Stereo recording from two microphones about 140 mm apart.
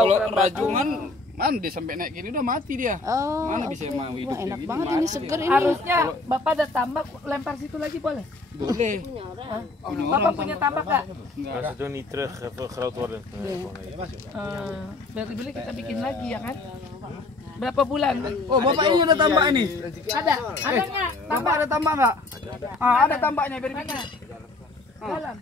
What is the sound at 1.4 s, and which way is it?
Speech, 90° right.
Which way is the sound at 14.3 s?
5° right (ahead or behind).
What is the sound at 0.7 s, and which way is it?
A man's voice, 75° right (ahead or behind).